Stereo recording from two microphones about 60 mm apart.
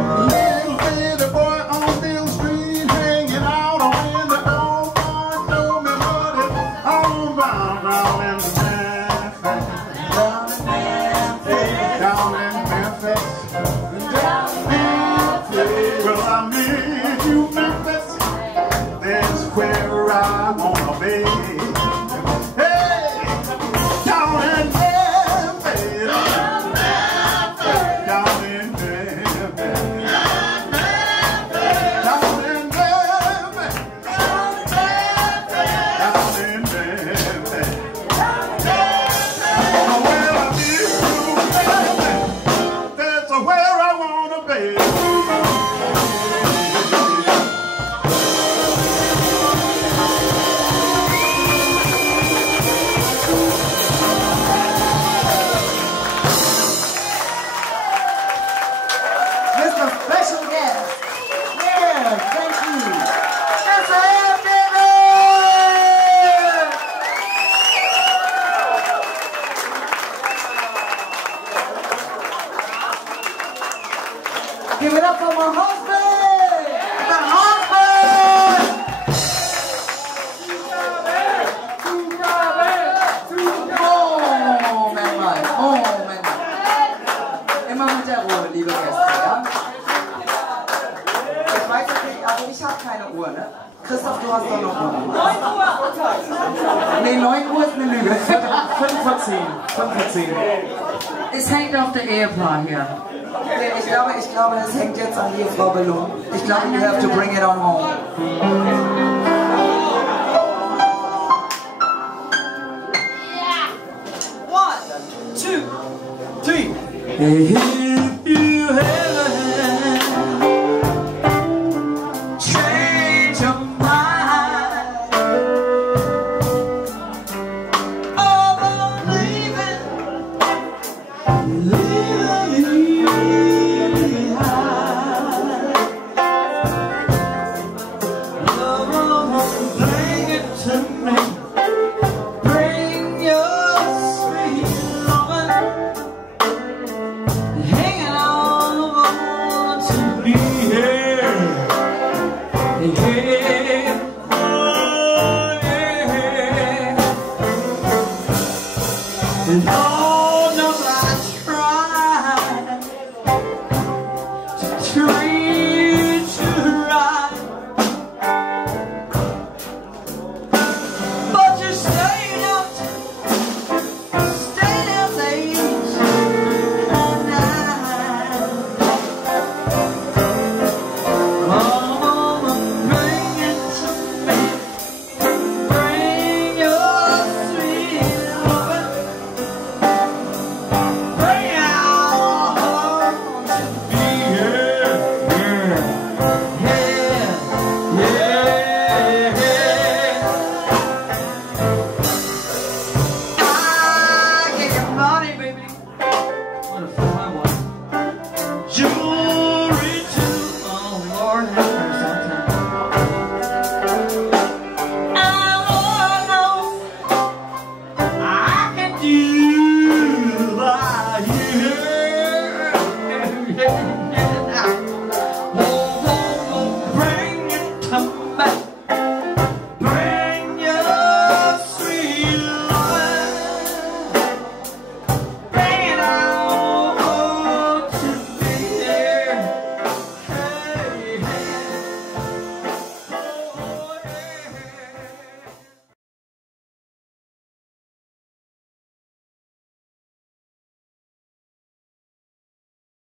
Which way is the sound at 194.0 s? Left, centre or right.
Right.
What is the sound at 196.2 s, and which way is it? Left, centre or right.
Music, right.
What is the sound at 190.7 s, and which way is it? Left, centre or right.
Music, right.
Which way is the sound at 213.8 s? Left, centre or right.
Centre.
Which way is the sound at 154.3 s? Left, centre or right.
Right.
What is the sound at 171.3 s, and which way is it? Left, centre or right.
Music, right.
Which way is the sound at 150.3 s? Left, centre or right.
Right.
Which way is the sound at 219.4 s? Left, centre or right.
Right.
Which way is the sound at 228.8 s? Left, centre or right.
Right.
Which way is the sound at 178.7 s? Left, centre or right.
Right.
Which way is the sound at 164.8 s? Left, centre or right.
Right.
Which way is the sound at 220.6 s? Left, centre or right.
Right.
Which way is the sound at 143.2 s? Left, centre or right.
Right.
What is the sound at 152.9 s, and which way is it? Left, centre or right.
Music, right.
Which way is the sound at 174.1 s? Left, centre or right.
Right.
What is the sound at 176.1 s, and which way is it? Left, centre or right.
Music, right.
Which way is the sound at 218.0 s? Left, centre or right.
Right.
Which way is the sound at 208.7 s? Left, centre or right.
Right.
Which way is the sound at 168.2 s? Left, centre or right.
Right.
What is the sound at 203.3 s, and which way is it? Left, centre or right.
Music, right.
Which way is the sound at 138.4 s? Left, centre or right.
Right.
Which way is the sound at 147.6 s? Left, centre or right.
Right.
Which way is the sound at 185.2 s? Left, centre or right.
Right.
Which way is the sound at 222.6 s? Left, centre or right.
Right.